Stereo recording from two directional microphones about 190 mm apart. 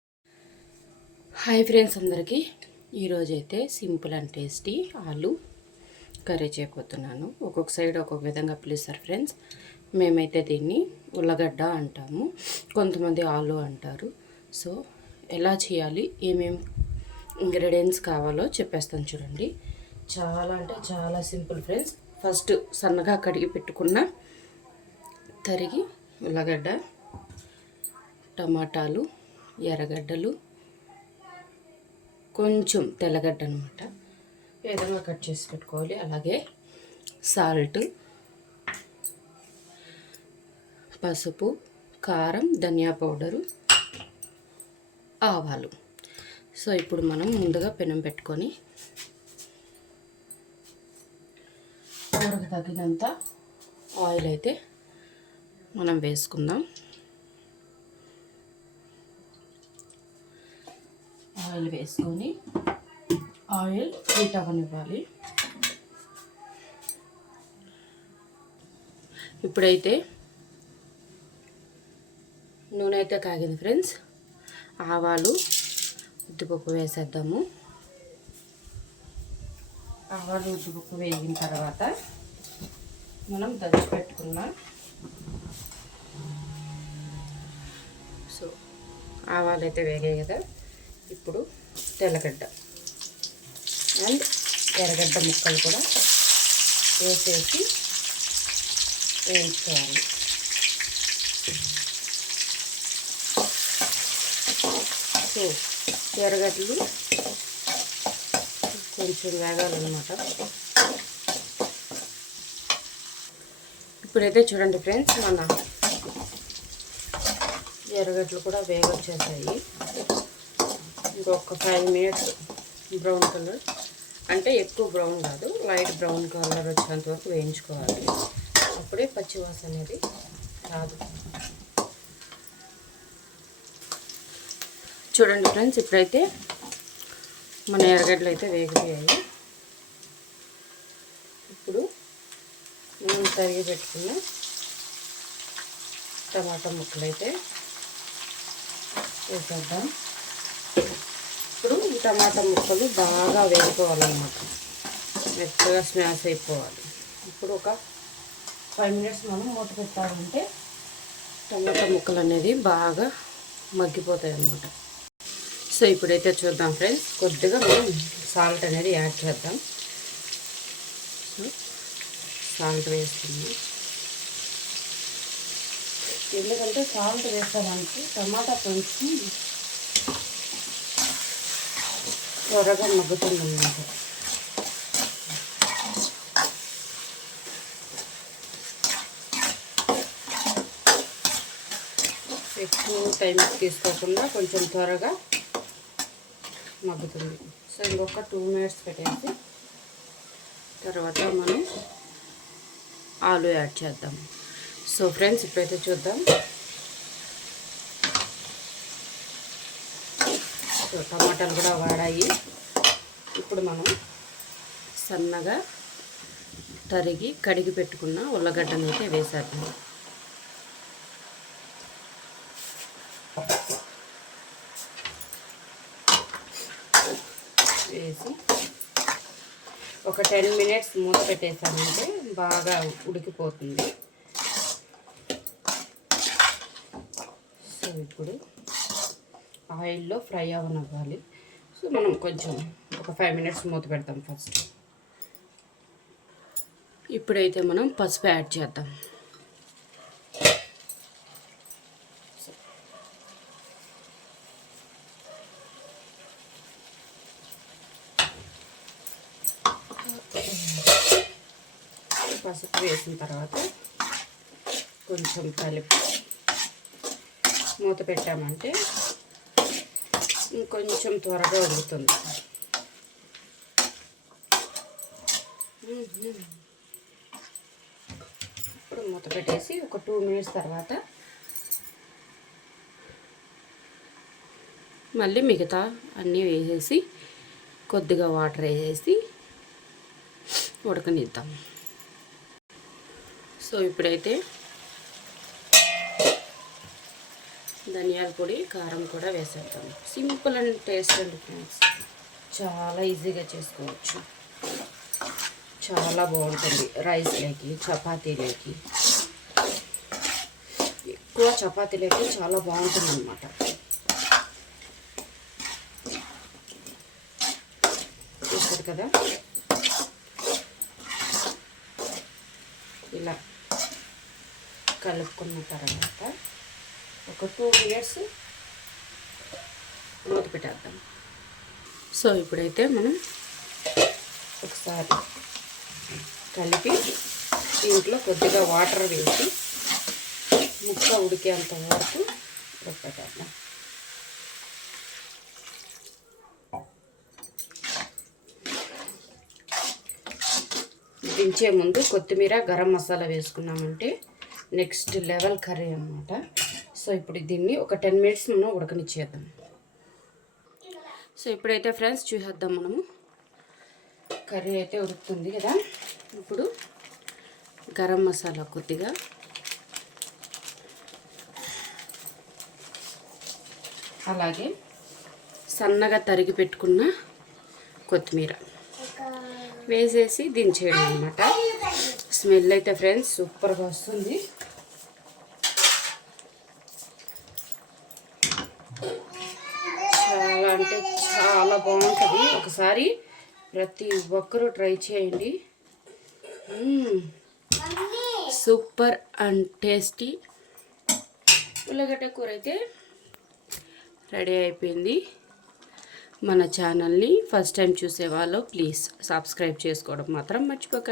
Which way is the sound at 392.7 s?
45° left (ahead or behind).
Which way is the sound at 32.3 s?
60° left (ahead or behind).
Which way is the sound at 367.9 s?
65° left (ahead or behind).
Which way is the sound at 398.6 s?
55° left (ahead or behind).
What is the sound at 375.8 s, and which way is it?
A woman's voice, 60° left (ahead or behind).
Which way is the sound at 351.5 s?
45° left (ahead or behind).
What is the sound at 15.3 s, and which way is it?
Speech, 60° left (ahead or behind).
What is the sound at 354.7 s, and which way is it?
Speech, 55° left (ahead or behind).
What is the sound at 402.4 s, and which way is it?
A woman's voice, 55° left (ahead or behind).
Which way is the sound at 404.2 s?
60° left (ahead or behind).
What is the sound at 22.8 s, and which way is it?
Speech, 60° left (ahead or behind).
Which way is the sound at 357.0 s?
50° left (ahead or behind).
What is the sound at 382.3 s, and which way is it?
Speech, 60° left (ahead or behind).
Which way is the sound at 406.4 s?
55° left (ahead or behind).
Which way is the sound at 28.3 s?
60° left (ahead or behind).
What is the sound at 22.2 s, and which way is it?
Speech, 60° left (ahead or behind).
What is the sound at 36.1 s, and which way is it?
Speech, 60° left (ahead or behind).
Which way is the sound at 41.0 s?
55° left (ahead or behind).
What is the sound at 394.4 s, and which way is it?
Speech, 40° left (ahead or behind).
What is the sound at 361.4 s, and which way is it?
Speech, 60° left (ahead or behind).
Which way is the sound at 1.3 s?
55° left (ahead or behind).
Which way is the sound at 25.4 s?
60° left (ahead or behind).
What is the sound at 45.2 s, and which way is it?
Speech, 50° left (ahead or behind).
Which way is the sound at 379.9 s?
60° left (ahead or behind).